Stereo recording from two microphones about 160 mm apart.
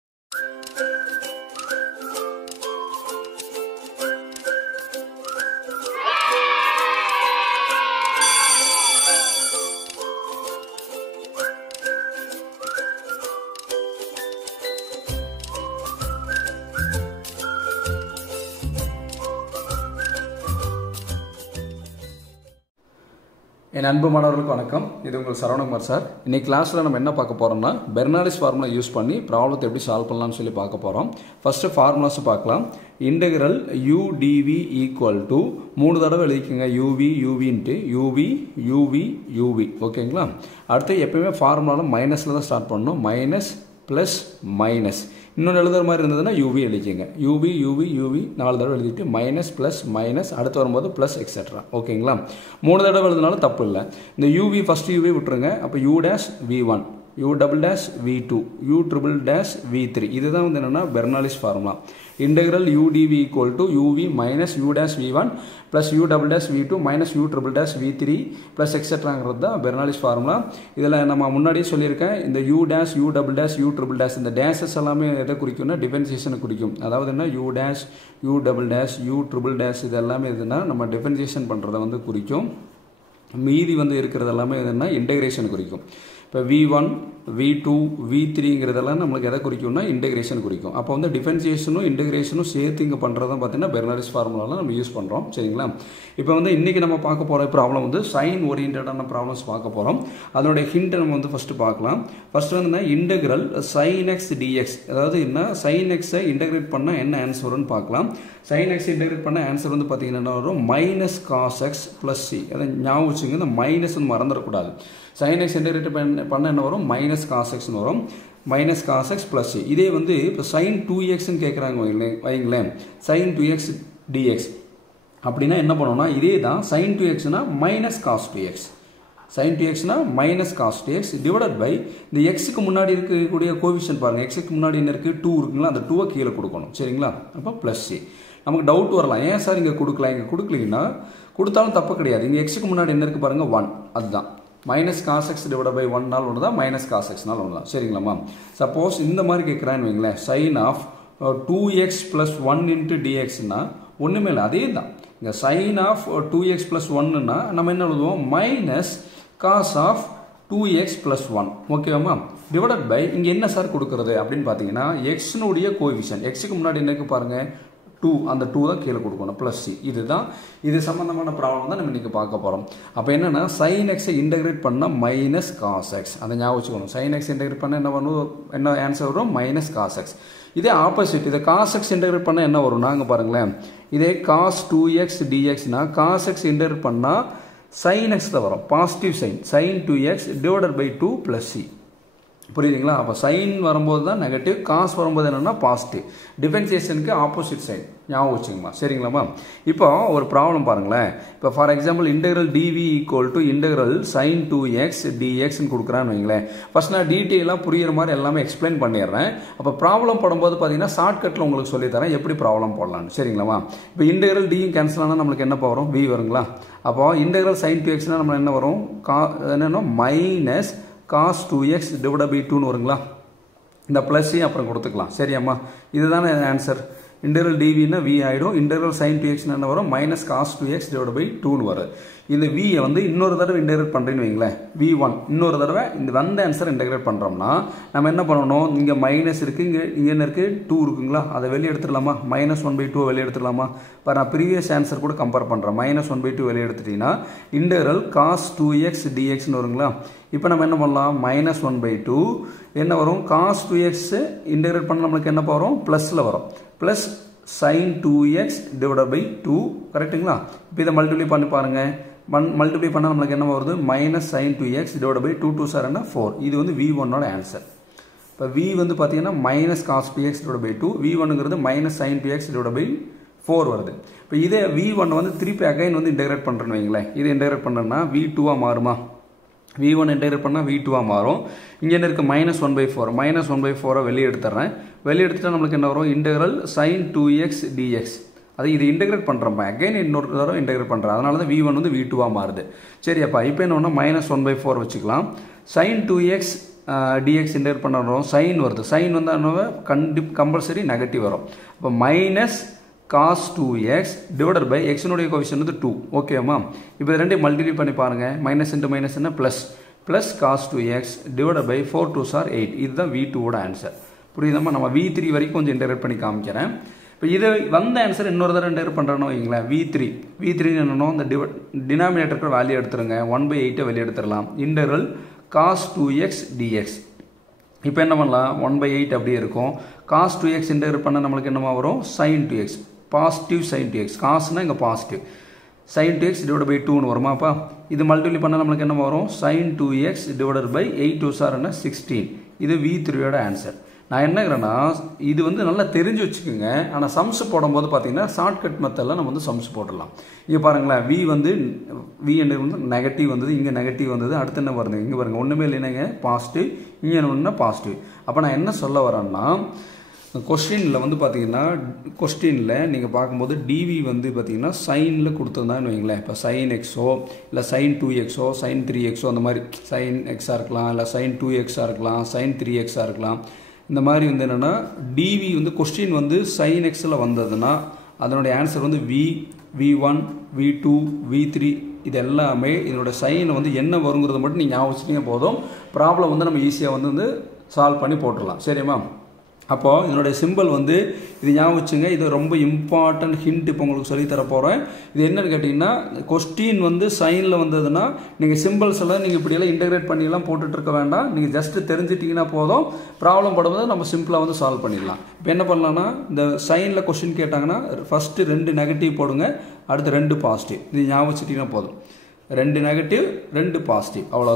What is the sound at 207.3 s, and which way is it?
A man's voice, 25° left (ahead or behind).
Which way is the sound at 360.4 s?
40° left (ahead or behind).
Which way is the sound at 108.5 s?
60° left (ahead or behind).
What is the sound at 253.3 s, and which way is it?
A man's voice, 15° left (ahead or behind).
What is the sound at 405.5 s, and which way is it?
A man's voice, 40° left (ahead or behind).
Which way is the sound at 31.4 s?
45° left (ahead or behind).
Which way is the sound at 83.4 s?
35° left (ahead or behind).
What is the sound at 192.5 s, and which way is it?
Speech, 30° left (ahead or behind).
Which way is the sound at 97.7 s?
10° left (ahead or behind).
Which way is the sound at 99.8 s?
50° left (ahead or behind).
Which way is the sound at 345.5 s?
5° left (ahead or behind).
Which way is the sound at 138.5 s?
35° left (ahead or behind).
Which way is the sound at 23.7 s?
20° left (ahead or behind).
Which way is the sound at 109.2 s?
45° left (ahead or behind).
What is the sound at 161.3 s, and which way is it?
A man's voice, 30° left (ahead or behind).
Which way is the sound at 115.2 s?
30° left (ahead or behind).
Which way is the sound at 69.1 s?
30° left (ahead or behind).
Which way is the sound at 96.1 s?
40° left (ahead or behind).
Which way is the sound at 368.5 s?
45° left (ahead or behind).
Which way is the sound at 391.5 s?
45° left (ahead or behind).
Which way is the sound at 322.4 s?
Centre (ahead or behind).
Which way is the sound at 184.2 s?
25° left (ahead or behind).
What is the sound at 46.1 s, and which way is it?
A man's voice, 40° left (ahead or behind).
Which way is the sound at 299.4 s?
5° left (ahead or behind).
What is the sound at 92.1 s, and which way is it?
A man's voice, 35° left (ahead or behind).